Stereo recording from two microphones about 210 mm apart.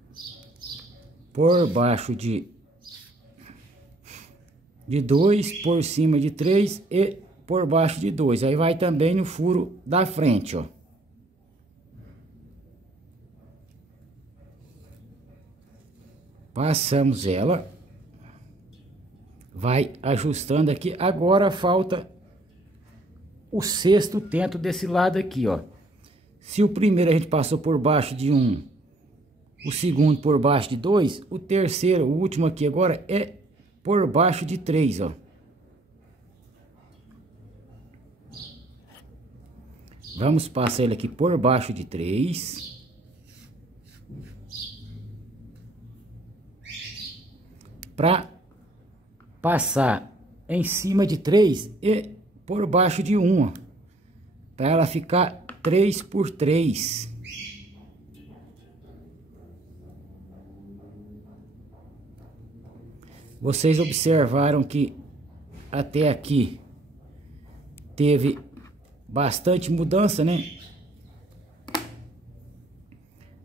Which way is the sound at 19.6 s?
30° right (ahead or behind).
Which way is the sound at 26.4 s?
30° right (ahead or behind).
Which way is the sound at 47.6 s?
30° right (ahead or behind).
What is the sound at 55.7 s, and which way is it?
Speech, 30° right (ahead or behind).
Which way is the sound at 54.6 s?
30° right (ahead or behind).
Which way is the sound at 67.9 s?
30° right (ahead or behind).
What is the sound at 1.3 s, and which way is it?
Speech, 30° right (ahead or behind).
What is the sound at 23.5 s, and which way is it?
Speech, 15° right (ahead or behind).